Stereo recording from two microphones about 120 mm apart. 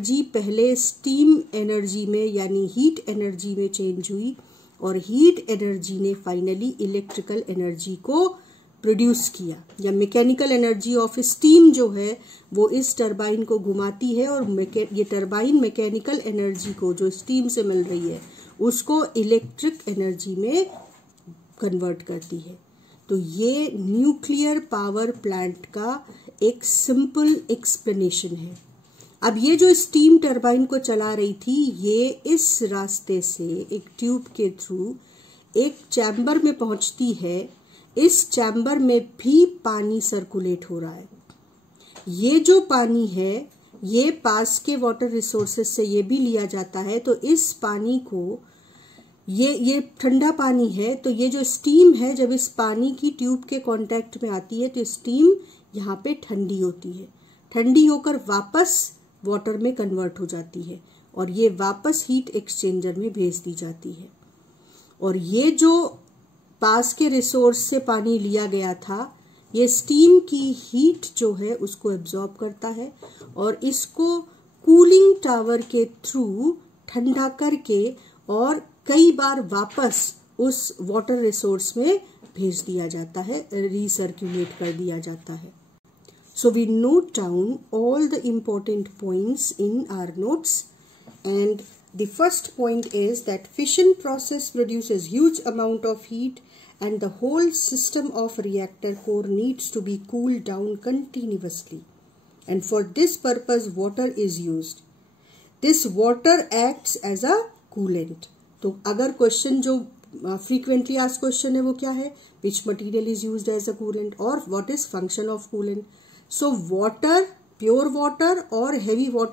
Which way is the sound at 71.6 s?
30° left (ahead or behind).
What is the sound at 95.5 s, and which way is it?
Speech, 55° left (ahead or behind).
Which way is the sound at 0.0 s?
30° left (ahead or behind).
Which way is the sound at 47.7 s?
35° left (ahead or behind).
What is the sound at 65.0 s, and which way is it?
A woman's voice, 35° left (ahead or behind).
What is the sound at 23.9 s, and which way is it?
Speech, 30° left (ahead or behind).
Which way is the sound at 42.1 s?
35° left (ahead or behind).